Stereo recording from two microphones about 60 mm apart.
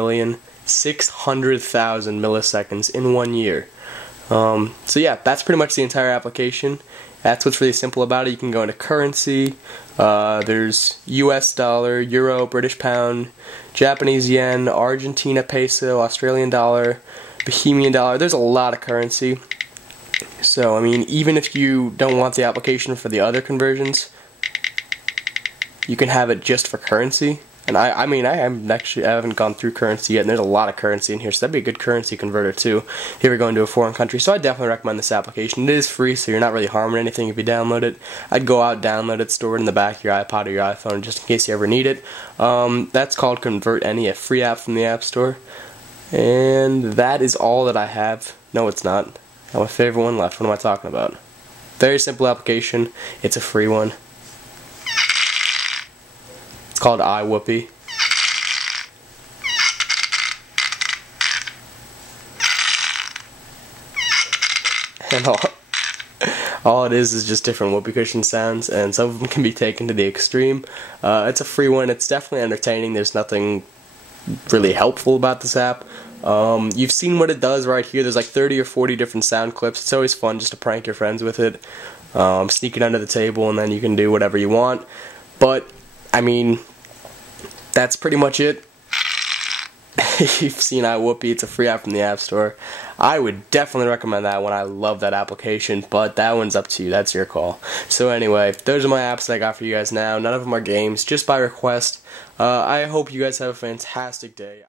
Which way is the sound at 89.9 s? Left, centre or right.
Right.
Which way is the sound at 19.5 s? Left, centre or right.
Centre.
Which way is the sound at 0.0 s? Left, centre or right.
Right.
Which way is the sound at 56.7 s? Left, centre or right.
Right.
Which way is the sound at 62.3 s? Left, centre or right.
Centre.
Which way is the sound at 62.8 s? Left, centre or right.
Centre.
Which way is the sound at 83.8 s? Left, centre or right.
Right.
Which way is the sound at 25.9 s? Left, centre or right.
Right.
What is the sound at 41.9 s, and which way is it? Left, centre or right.
Speech, right.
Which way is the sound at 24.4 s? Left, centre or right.
Centre.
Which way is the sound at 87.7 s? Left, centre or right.
Right.